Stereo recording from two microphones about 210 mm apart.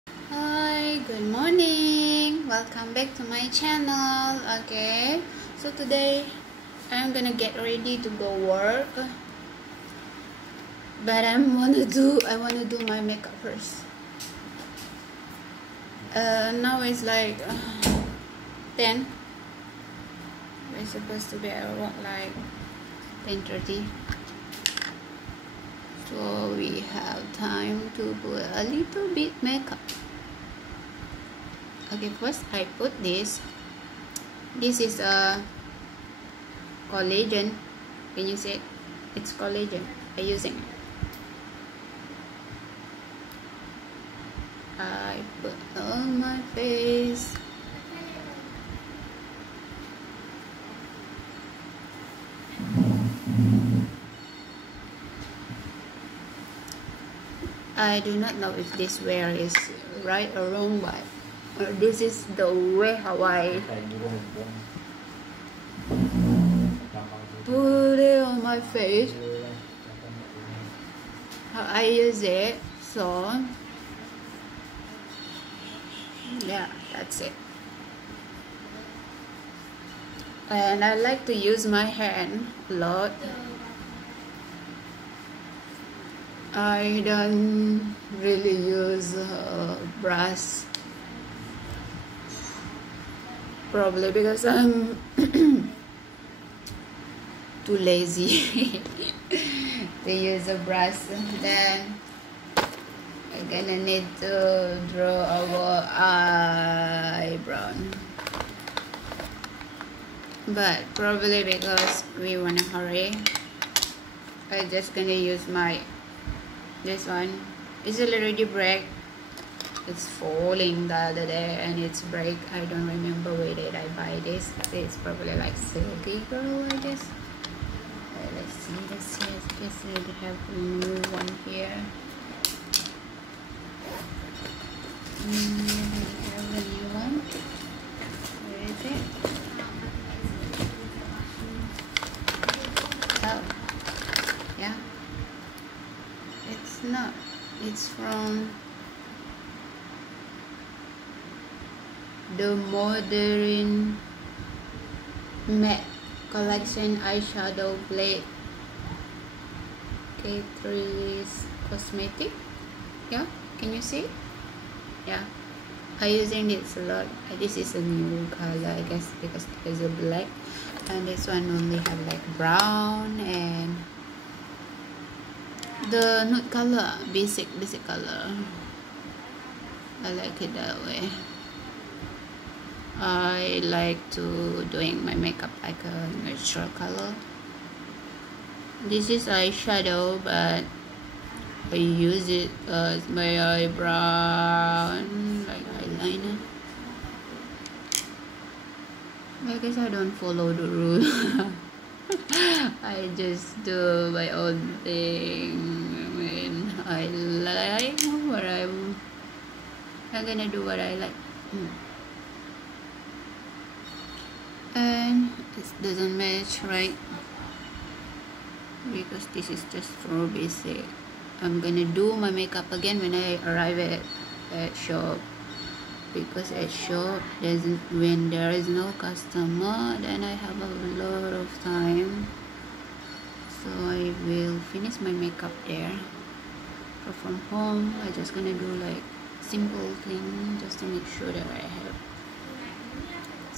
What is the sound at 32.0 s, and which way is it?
Speech, 10° left (ahead or behind).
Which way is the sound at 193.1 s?
5° left (ahead or behind).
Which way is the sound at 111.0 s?
10° left (ahead or behind).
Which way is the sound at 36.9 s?
10° left (ahead or behind).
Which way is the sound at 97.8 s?
10° left (ahead or behind).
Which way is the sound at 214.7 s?
5° left (ahead or behind).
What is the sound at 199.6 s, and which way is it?
Speech, 5° left (ahead or behind).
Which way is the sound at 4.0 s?
35° left (ahead or behind).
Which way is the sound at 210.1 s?
5° left (ahead or behind).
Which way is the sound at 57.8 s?
10° left (ahead or behind).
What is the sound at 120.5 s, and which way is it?
Speech, 10° left (ahead or behind).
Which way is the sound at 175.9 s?
10° left (ahead or behind).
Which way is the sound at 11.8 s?
35° left (ahead or behind).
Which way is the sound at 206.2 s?
5° left (ahead or behind).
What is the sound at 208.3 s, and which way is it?
Speech, 5° left (ahead or behind).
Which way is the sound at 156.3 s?
5° left (ahead or behind).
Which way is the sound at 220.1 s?
5° left (ahead or behind).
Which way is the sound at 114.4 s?
10° left (ahead or behind).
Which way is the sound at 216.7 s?
5° left (ahead or behind).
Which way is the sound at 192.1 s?
30° left (ahead or behind).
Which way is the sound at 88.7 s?
15° left (ahead or behind).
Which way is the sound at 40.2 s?
10° left (ahead or behind).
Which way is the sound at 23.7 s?
5° left (ahead or behind).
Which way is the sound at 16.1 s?
10° left (ahead or behind).